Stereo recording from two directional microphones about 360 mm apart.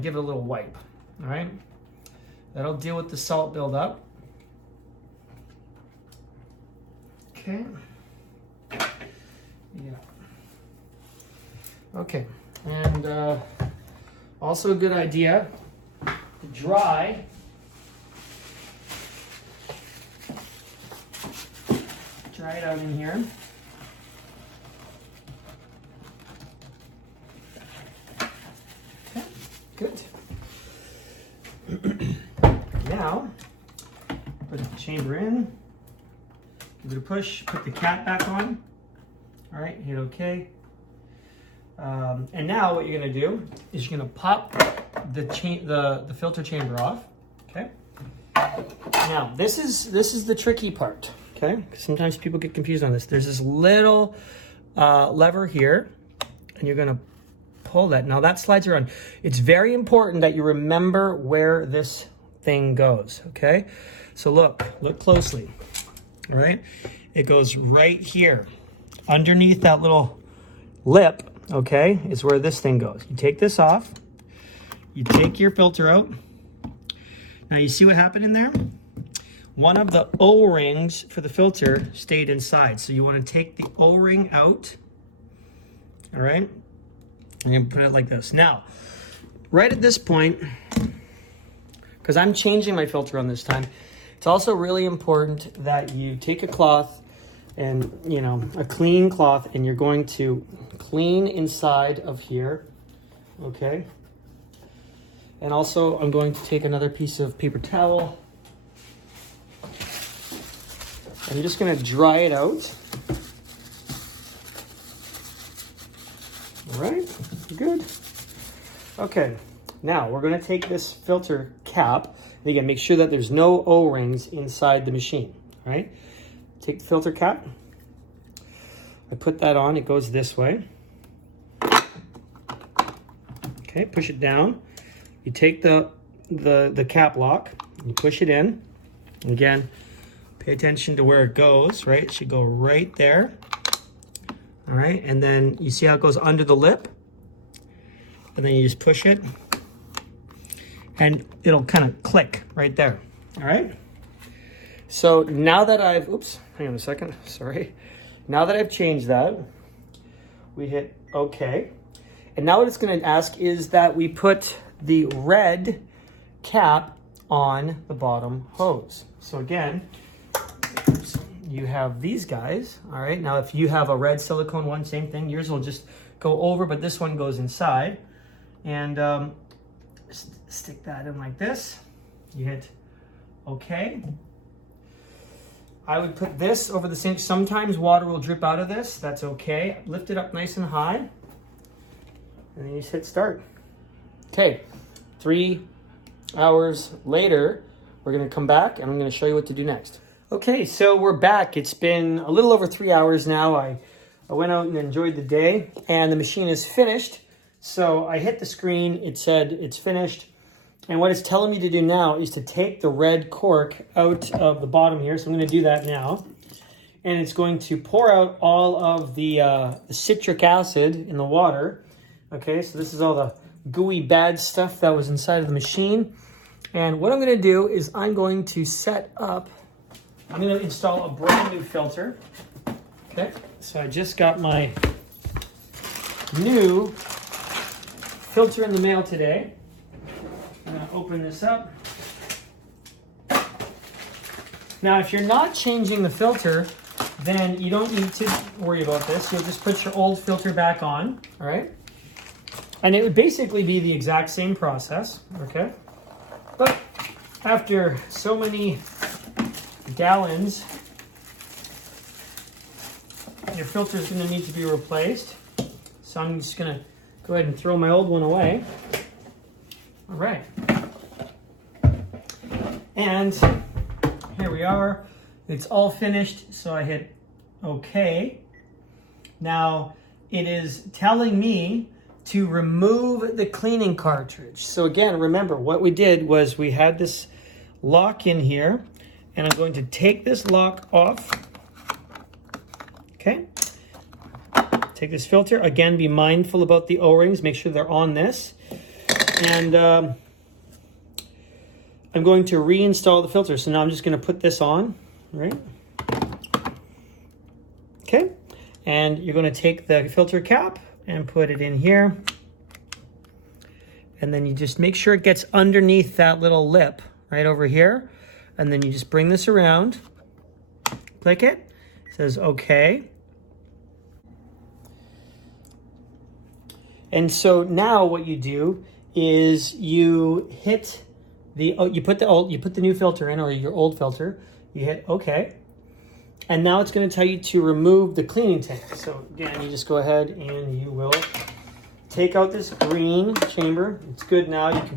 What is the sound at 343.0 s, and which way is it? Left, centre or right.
Speech, centre.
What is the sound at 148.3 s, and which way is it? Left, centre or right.
Speech, left.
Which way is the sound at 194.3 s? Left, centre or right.
Centre.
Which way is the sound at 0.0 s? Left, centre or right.
Centre.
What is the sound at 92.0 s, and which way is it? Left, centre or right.
Speech, right.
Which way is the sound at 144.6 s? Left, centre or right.
Left.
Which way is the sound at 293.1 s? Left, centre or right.
Right.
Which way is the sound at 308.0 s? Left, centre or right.
Centre.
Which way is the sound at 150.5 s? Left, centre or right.
Left.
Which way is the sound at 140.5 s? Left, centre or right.
Left.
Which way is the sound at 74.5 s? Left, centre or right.
Centre.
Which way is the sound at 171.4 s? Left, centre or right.
Centre.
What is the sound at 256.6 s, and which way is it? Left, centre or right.
Speech, centre.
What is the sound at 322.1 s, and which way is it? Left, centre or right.
Speech, right.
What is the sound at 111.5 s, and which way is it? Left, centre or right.
Speech, centre.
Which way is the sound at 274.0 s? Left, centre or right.
Centre.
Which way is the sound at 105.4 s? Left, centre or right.
Centre.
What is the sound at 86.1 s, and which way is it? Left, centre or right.
Speech, left.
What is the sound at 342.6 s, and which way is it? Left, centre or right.
Speech, centre.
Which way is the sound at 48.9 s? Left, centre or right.
Centre.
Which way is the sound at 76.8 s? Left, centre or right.
Left.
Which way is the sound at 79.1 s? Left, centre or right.
Left.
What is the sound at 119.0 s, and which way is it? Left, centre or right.
Speech, centre.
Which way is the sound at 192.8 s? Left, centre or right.
Centre.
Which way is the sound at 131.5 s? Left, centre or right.
Centre.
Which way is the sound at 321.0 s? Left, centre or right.
Right.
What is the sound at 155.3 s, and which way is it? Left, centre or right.
Speech, centre.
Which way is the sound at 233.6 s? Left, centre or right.
Centre.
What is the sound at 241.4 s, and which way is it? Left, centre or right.
Speech, right.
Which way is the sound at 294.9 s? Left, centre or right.
Right.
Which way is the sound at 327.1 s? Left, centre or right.
Centre.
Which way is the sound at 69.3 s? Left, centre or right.
Centre.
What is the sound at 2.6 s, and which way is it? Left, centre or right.
Speech, centre.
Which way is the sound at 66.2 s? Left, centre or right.
Left.